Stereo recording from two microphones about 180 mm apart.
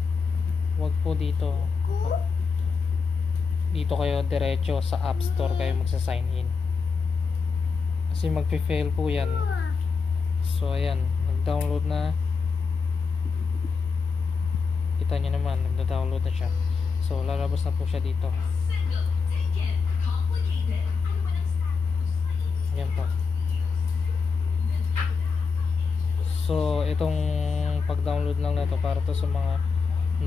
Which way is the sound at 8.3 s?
5° right (ahead or behind).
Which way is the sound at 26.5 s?
Centre (ahead or behind).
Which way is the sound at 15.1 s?
Centre (ahead or behind).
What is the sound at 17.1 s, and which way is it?
Speech, centre (ahead or behind).